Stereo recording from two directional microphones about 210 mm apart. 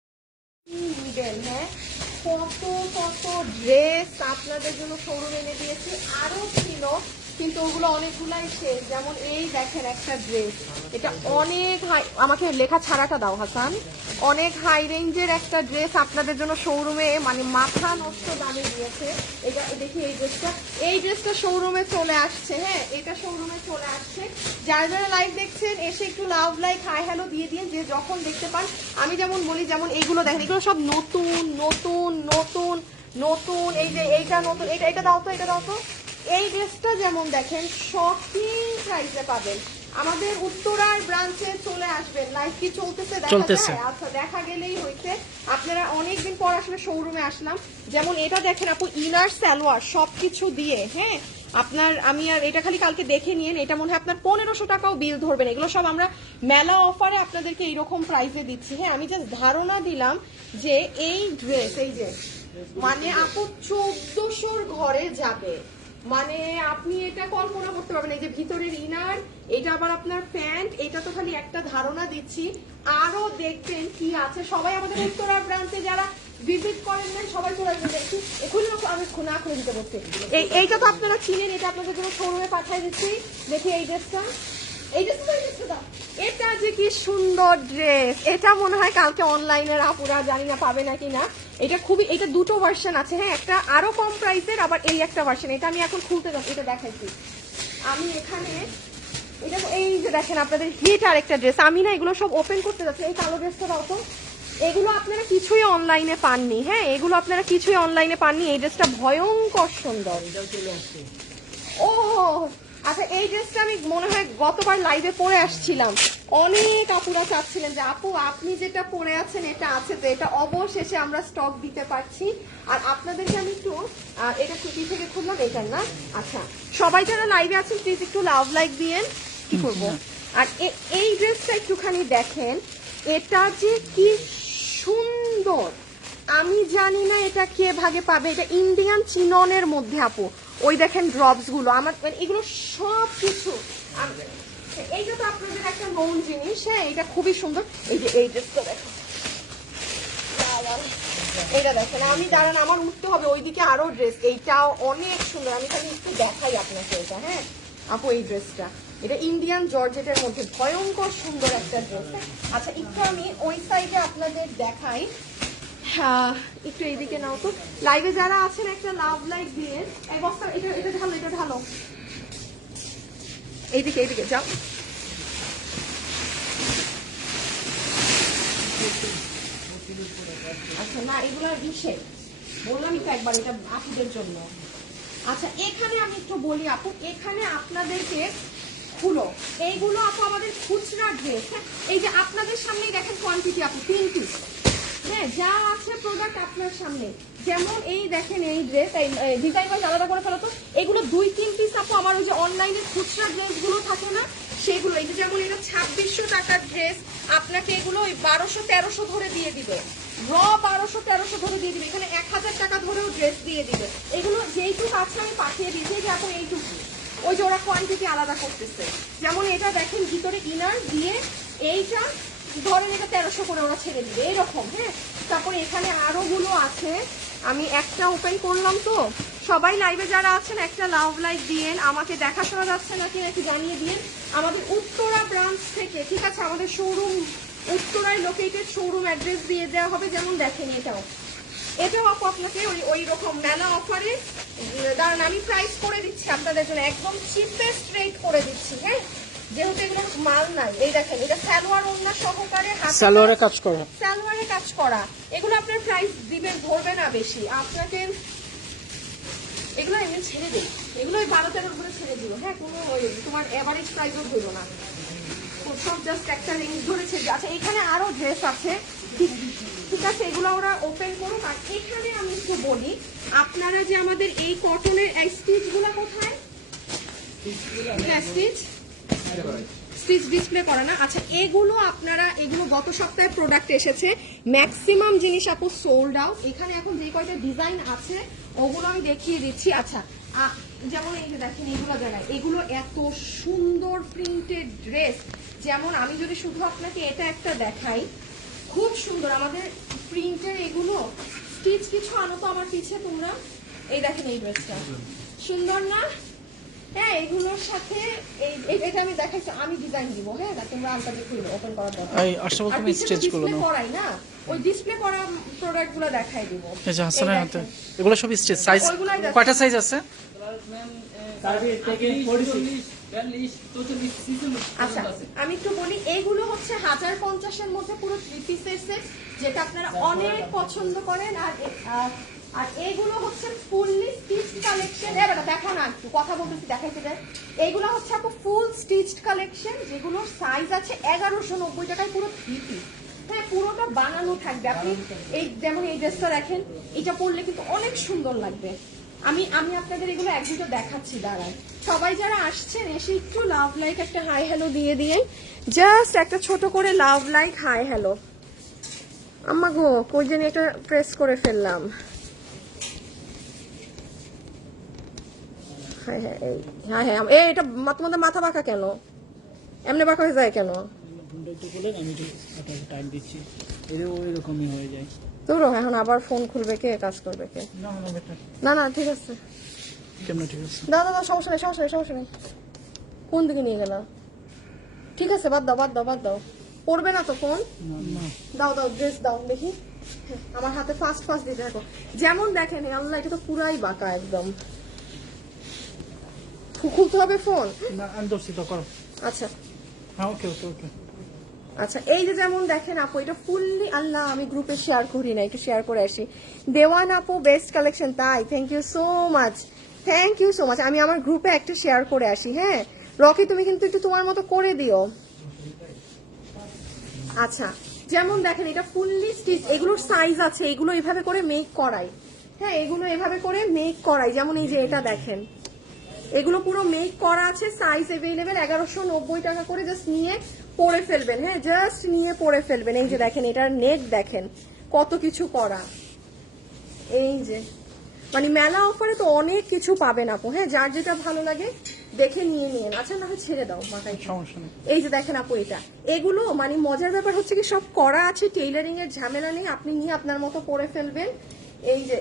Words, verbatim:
নিবেন, হ্যাঁ কত কত ড্রেস আপনাদের জন্য শোরুম এনে দিয়েছি, আরো ছিল কিন্তু ওগুলো অনেকগুলাই শেষ। যেমন এই দেখেন একটা ড্রেস, এটা অনেক হাই, আমাকে লেখা ছাড়াটা দাও হাসান, অনেক হাই রেঞ্জের একটা ড্রেস আপনাদের জন্য শোরুমে মানে মাথা নষ্ট দামে দিয়েছে। এটা দেখি এই ড্রেসটা, এই ড্রেসটা শোরুমে চলে আসছে, হ্যাঁ এটা শোরুমে চলে আসছে। যারা যারা লাইভ দেখছেন এসে একটু লাভ লাইক হাই হ্যালো দিয়ে দিন, যে যখন দেখতে পান। আমি যেমন বলি, যেমন এইগুলো দেখেন, এগুলো সব নতুন নতুন নতুন নতুন, এই যে এইটা নতুন, এটা এটা দাও তো, এটা দাও তো। এই ড্রেসটা যেমন দেখেন শপিং প্রাইসে পাবেন। আমাদের উত্তরার ব্রাঞ্চে চলে আসবেন। লাইভ কি চলতেছে? দেখা যায়, আচ্ছা দেখা গেলেই হইছে। আপনারা অনেকদিন পর আসলে শোরুমে আসলাম। যেমন এটা দেখেন আপু, ইনার সালোয়ার সবকিছু দিয়ে, হ্যাঁ আপনার আমি আর এটা খালি কালকে দেখে নিয়েন, এটা মনে হয় আপনার পনেরোশো টাকাও বিল ধরবেন। এগুলো সব আমরা মেলা অফারে আপনাদেরকে এইরকম প্রাইসে দিচ্ছি। হ্যাঁ আমি জাস্ট ধারণা দিলাম যে এই ড্রেস, এই যে মানে আপু চোদ্দশোর ঘরে যাবে, মানে আপনি এটা কল্পনা করতে পারবেন। এই যে ভিতরের ইনার, এটা আবার আপনার প্যান্ট, এটা তো খালি একটা ধারণা দিচ্ছি, আরো দেখবেন কি আছে। সবাই আমাদের উত্তরা ব্রাঞ্চে যারা ভিজিট করেন না সবাই চলে আসবেন। একটু এখনই আমি না খুলে দিতে বলছি, এই এইটা তো আপনারা চিনেন, এটা আপনাদের জন্য শোরুমে পাঠিয়ে দিচ্ছি। দেখি এই ড্রেসটা, এই ড্রেসটা এই ড্রেসটা এটা যে কি সুন্দর ড্রেস, এটা মনে হয় কালকে অনলাইনের আপুরা জানি না পাবে নাকি না। এটা খুবই, এটা দুটো ভার্সন আছে, হ্যাঁ একটা আরো কম প্রাইসের, আবার এই একটা ভার্সন। এটা আমি এখন খুলতে যাচ্ছি, এটা দেখাইছি আমি এখানে। এটা এই যে দেখেন আপনাদের হিট আর একটা ড্রেস, আমি না এগুলো সব ওপেন করতে যাচ্ছি। এই কালো ড্রেসটা দাও তো। এগুলো আপনারা কিছুই অনলাইনে পাননি, হ্যাঁ এগুলো আপনারা কিছুই অনলাইনে পাননি। এই ড্রেসটা ভয়ঙ্কর সুন্দর। ও আচ্ছা, এই ড্রেসটা আমি মনে হয় গতবার লাইভে পরে আসছিলাম, অনেক আপুরা চাচ্ছিলেন যে আপু আপনি যেটা পরে আছেন এটা আছে তো, এটা অবশেষে আমরা স্টক দিতে পারছি। আর আপনাদেরকে আমি একটু এটা ছুটি থেকে খুললাম, এটার না। আচ্ছা সবাই যারা লাইভে আছেন প্লিজ একটু লাভ লাইক দিয়েন, কি করবো। আর এই ড্রেসটা একটুখানি দেখেন, এটা যে কি সুন্দর, আমি জানি না এটা কে ভাগে পাবে। এটা ইন্ডিয়ান চিননের মধ্যে আপু, ওই দেখেন ড্রপস গুলো, আমার এগুলো সব কিছু। এইটা তো আপনাদের একটা নতুন জিনিস, হ্যাঁ এটা খুবই সুন্দর। এই যে এই ড্রেসটা দেখেন, এইটা দেখেন, আমি দাঁড়ান আমার উঠতে হবে ওইদিকে আরো ড্রেস, এইটাও অনেক সুন্দর। আমি খালি একটু দেখাই আপনাকে এটা, হ্যাঁ আপু এই ড্রেসটা, এটা ইন্ডিয়ান জর্জেটের মধ্যে ভয়ঙ্কর সুন্দর একটা ড্রেস। আচ্ছা একটু আমি ওই সাইডে আপনাদের দেখাই, হ্যাঁ একটু এইদিকে নাও তো। লাইভে যারা আছেন একটা লাভ লাইক দিয়ে, এই বস্তা এটা এটা ঢালো, এটা ঢালো, এইদিকে এইদিকে যাও। আচ্ছা না এগুলো বিশেষ বললাম তো একবার, এটা আপুদের জন্য। আচ্ছা এখানে আমি একটু বলি আপু, এখানে আপনাদেরকে খুলো, এইগুলো আপু আমাদের খুচরা ড্রেস, হ্যাঁ এই যে আপনাদের সামনেই দেখেন কোয়ান্টিটি আপু, তিন পিস, হ্যাঁ যা আছে প্রোডাক্ট আপনার সামনে। যেমন এই দেখেন এই ড্রেস, এই ডিজাইন ওয়াইজ আলাদা করে ফেলো তো। এগুলো দুই তিন পিস আপু আমার ওই যে অনলাইনে খুচরা ড্রেসগুলো থাকে না সেগুলো। এই যে যেমন এটা ছাব্বিশশো টাকার ড্রেস, আপনাকে এগুলো ওই বারোশো তেরোশো ধরে দিয়ে দিবে, র বারোশো তেরোশো ধরে দিয়ে দিবে, এখানে এক হাজার টাকা ধরেও ড্রেস দিয়ে দিবে। এগুলো যেইটুকু আছে আমি পাঠিয়ে দিয়েছি যে আপু এইটুকু, ওই যে ওরা কোয়ান্টিটি আলাদা করতেছে। যেমন এটা দেখেন ভিতরে ইনার দিয়ে, এইটা ধরেন এটা তেরোশো করে ওরা ছেড়ে দিবে এরকম, হ্যাঁ। তারপরে এখানে আরো গুলো আছে, আমি একটা ওপেন করলাম তো। সবাই লাইভে যারা আছেন একটা লাভ লাইক দিয়েন, আমাকে দেখাশোনা যাচ্ছে নাকি নাকি জানিয়ে দিন আমাদের উত্তরা ব্রাঞ্চ থেকে, ঠিক আছে। আমাদের শোরুম উত্তরায় লোকেটেড শোরুম অ্যাড্রেস দিয়ে দেওয়া হবে। যেমন দেখেন এটাও এটাও আপু আপনাকে ওই ওই রকম মেলা অফারে, দাঁড়ান আমি প্রাইস করে দিচ্ছি আপনাদের জন্য, একদম চিপেস্ট রেট করে দিচ্ছি। হ্যাঁ, যেহেতু এগুলো মাল নাই। এই দেখেন এটা সালোয়ার ওড়না সহকারে, সালোয়ারে কাজ করা, সালোয়ারে কাজ করা। এগুলো আপনার প্রাইস দিবেন ধরবে না বেশি আপনাকে, এগুলো এমনি ছেড়ে দেই, এগুলো ওই বারো তেরোর উপরে ছেড়ে দিব। হ্যাঁ, কোনো তোমার এভারেজ প্রাইসও ধরো না, সব জাস্ট একটা রেঞ্জ ধরেছে। আচ্ছা এখানে আরো ড্রেস আছে, ঠিক আছে, এগুলো ওরা ওপেন করুক। আর এখানে আমি একটু বলি, আপনারা যে আমাদের এই কটনের এই স্টিচ গুলো কোথায়, হ্যাঁ স্টিচ স্টিচ ডিসপ্লে করে না। আচ্ছা এগুলো আপনারা, এগুলো গত সপ্তাহে প্রোডাক্ট এসেছে, ম্যাক্সিমাম জিনিস আপু সোল্ড আউট। এখানে এখন যে কয়টা ডিজাইন আছে ওগুলো আমি দেখিয়ে দিচ্ছি। আচ্ছা যেমন এই যে দেখেন এগুলো জায়গায়, এগুলো এত সুন্দর প্রিন্টেড ড্রেস, যেমন আমি যদি শুধু আপনাকে এটা একটা দেখাই, খুব সুন্দর আমাদের প্রিন্টের এগুলো। স্টিচ কিছু আনো তো আমার পিছিয়ে তোমরা, এই দেখেন এই ড্রেসটা সুন্দর না? হ্যাঁ, এগুলোর সাথে এটা আমি দেখাইছি, আমি ডিজাইন দিব। হ্যাঁ, তোমরা আনতে খুলবে, ওপেন করার দরকার নাই, আসলে তুমি স্টিচগুলো নাও করাই না, ওই ডিসপ্লে করা প্রোডাক্টগুলো দেখাই দিব। এই যে হাসানের হাতে এগুলো সব স্টিচ। সাইজ কয়টা সাইজ আছে? আচ্ছা আমি একটু বলি, এগুলো হচ্ছে হাজার পঞ্চাশের মধ্যে পুরো থ্রি পিসের সেট, যেটা আপনারা অনেক পছন্দ করেন। আর আর এগুলো হচ্ছে ফুললি স্টিচড কালেকশন। এবার দেখো না, একটু কথা বলতেছি, দেখাইতে যায়। এইগুলো হচ্ছে আপু ফুল স্টিচড কালেকশন, যেগুলোর সাইজ আছে এগারোশো নব্বই টাকায় পুরো থ্রি পিস। হ্যাঁ, পুরোটা বানানো থাকবে। আপনি এই যেমন এই ড্রেসটা দেখেন, এটা পরলে কিন্তু অনেক সুন্দর লাগবে। আমি আমি আপনাদের এগুলো এক দুটো দেখাচ্ছি, দাঁড়ান। সবাই যারা আসছেন এসে একটু লাভ লাইক একটা হাই হ্যালো দিয়ে দিয়ে, জাস্ট একটা ছোট করে লাভ লাইক হাই হ্যালো। আম্মা গো কই জানি একটা প্রেস করে ফেললাম। হ্যাঁ হ্যাঁ এই হ্যাঁ হ্যাঁ এই এটা তোমাদের মাথা বাঁকা কেন, এমনি বাঁকা হয়ে যায় কেন? তোর এখন আবার ফোন খুলবে কে, কাজ করবে কে? না না ঠিক আছে, দাদা দাদা সমস্যা নেই সমস্যা নেই সমস্যা নেই। কোন দিকে নিয়ে গেল? ঠিক আছে বাদ দাও বাদ দাও বাদ দাও, পড়বে না তো ফোন। দাও দাও ড্রেস দাও দেখি, আমার হাতে ফাস্ট ফাস্ট দিতে থাকো। যেমন দেখেন আল্লাহ, এটা তো পুরাই বাঁকা একদম, খুলতে হবে ফোন। আচ্ছা ওকে ওকে ওকে আচ্ছা এই যে যেমন দেখেন আপু, এটা ফুললি, আল্লাহ আমি গ্রুপে শেয়ার করি না, একটু শেয়ার করে আসি। দেওয়ান আপু বেস্ট কালেকশন, তাই thank you so much, thank you so much. আমি আমার গ্রুপে একটা শেয়ার করে আসি। হ্যাঁ রকি, তুমি কিন্তু একটু তোমার মতো করে দিও। আচ্ছা যেমন দেখেন এটা ফুললি স্টিচ, এগুলোর সাইজ আছে, এগুলো এভাবে করে মেক করাই। হ্যাঁ এগুলো এভাবে করে মেক করাই, যেমন এই যে এটা দেখেন, এগুলো পুরো মেক করা আছে, সাইজ অ্যাভেলেবেল, এগারোশো নব্বই টাকা করে। জাস্ট নিয়ে পরে ফেলবেন। হ্যাঁ জাস্ট নিয়ে পরে ফেলবেন। এই যে দেখেন এটার নেক দেখেন কত কিছু করা, এই যে মানে মেলা অফারে তো অনেক কিছু পাবেন আপু। হ্যাঁ যার যেটা ভালো লাগে দেখে নিয়ে নিন। আচ্ছা না হয় ছেড়ে দাও মাথায়, সমস্যা নেই। এই যে দেখেন আপু, এটা এগুলো মানে মজার ব্যাপার হচ্ছে কি সব করা আছে, টেইলারিং এর ঝামেলা নেই, আপনি নিয়ে আপনার মতো পরে ফেলবেন। এই যে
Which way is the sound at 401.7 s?
15° left (ahead or behind).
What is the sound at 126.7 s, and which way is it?
A woman's voice, 10° left (ahead or behind).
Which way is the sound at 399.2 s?
15° left (ahead or behind).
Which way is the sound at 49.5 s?
35° left (ahead or behind).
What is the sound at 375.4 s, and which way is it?
A woman's voice, 20° left (ahead or behind).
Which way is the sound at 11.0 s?
20° left (ahead or behind).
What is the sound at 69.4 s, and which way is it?
Speech, 20° left (ahead or behind).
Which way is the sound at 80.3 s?
10° left (ahead or behind).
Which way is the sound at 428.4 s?
15° left (ahead or behind).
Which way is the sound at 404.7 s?
15° left (ahead or behind).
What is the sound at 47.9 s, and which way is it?
Speech, 25° left (ahead or behind).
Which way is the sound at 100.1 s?
10° left (ahead or behind).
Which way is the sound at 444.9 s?
15° left (ahead or behind).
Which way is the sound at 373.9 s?
15° left (ahead or behind).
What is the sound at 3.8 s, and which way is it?
A woman's voice, 15° left (ahead or behind).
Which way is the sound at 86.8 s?
15° left (ahead or behind).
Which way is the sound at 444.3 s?
Centre (ahead or behind).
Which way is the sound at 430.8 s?
10° left (ahead or behind).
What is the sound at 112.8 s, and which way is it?
Speech, 15° left (ahead or behind).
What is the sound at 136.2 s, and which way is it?
A woman's voice, 20° left (ahead or behind).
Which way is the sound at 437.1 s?
10° left (ahead or behind).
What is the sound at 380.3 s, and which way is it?
A man's voice, 5° right (ahead or behind).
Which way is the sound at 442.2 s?
15° left (ahead or behind).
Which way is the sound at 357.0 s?
5° left (ahead or behind).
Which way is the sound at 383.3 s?
20° left (ahead or behind).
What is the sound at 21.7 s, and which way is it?
A woman's voice, 15° left (ahead or behind).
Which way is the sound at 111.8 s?
15° left (ahead or behind).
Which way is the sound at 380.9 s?
20° left (ahead or behind).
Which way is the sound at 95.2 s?
10° left (ahead or behind).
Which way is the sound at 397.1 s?
20° left (ahead or behind).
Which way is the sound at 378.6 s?
15° left (ahead or behind).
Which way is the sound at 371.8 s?
30° left (ahead or behind).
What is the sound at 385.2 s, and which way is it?
A woman's voice, 20° left (ahead or behind).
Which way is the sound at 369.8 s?
20° left (ahead or behind).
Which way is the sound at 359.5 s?
15° left (ahead or behind).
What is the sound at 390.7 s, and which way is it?
A woman's voice, 15° left (ahead or behind).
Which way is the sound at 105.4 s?
10° left (ahead or behind).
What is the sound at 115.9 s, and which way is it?
Speech, 35° left (ahead or behind).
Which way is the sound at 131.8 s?
15° left (ahead or behind).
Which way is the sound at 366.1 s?
15° left (ahead or behind).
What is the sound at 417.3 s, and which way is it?
A woman's voice, 15° left (ahead or behind).